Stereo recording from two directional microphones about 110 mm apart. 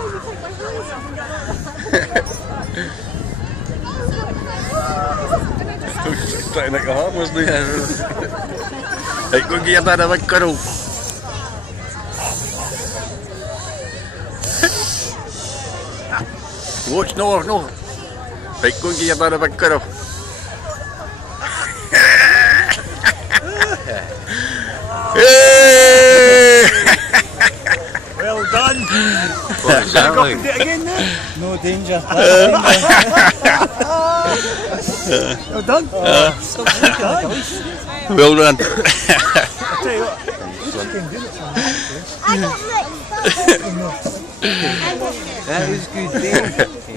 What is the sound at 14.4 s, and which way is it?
Snake, 10° right (ahead or behind).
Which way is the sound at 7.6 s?
10° left (ahead or behind).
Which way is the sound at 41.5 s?
5° right (ahead or behind).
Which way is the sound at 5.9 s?
10° right (ahead or behind).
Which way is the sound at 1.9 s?
10° right (ahead or behind).